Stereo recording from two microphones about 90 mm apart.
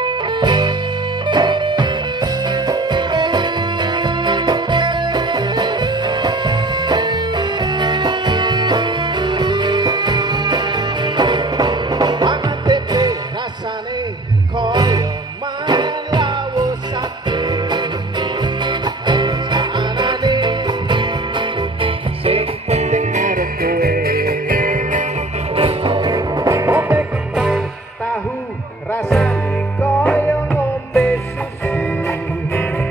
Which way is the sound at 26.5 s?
30° right (ahead or behind).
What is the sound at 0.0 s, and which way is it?
Music, 60° right (ahead or behind).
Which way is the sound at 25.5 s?
90° right.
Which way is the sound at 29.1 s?
5° left (ahead or behind).